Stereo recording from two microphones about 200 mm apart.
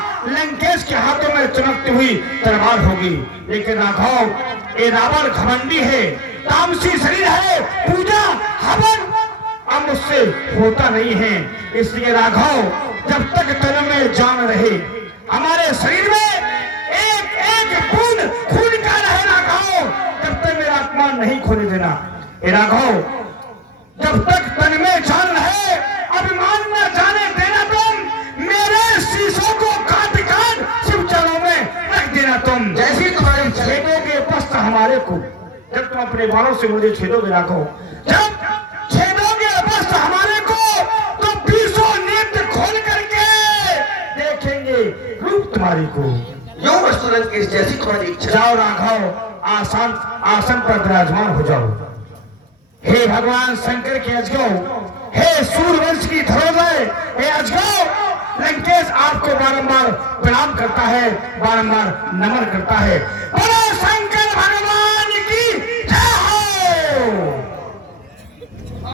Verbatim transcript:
लंकेश के हाथों में चमकती हुई तलवार होगी। लेकिन राघव, ये रावण घमंडी है, तामसी शरीर है, पूजा हवन अब मुझसे होता नहीं है। इसलिए राघव, जब तक तन में जान रहे, हमारे शरीर में एक एक बूंद खून का रहे राघव, तब तक मेरा आत्मा नहीं खोने देना। ए राघव, जब तक तन में जान रहे, अभिमान न जाने देना तुम, मेरे शीशों को काट काट शिव चरणों में रख देना तुम। जैसे तुम्हारे छेदोगे पस्त हमारे को, जब तुम अपने बालों से मुझे छेदोगे राघव, जब छेदोगे पस्त हमारे को, तो बीसों नेत्र खोल करके देखेंगे रूप तुम्हारी को। यो वस्तुरंग के जैसी तुम्हारी इच्छा। जाओ राघव, आसान आसन पर विराजमान हो जाओ। हे भगवान शंकर के अजगौ, हे सूर्यवंश की धरोहर, हे अजगौ, लंकेश आपको बारंबार प्रणाम करता है, बारंबार नमन करता है। बोलो शंकर भगवान की जय हो।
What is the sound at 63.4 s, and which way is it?
Speech, 15° right (ahead or behind).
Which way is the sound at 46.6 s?
65° left (ahead or behind).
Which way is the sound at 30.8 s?
65° left (ahead or behind).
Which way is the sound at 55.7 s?
60° left (ahead or behind).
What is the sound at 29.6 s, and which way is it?
Music, 65° left (ahead or behind).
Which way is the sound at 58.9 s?
65° left (ahead or behind).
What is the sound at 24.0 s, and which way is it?
Music, 65° left (ahead or behind).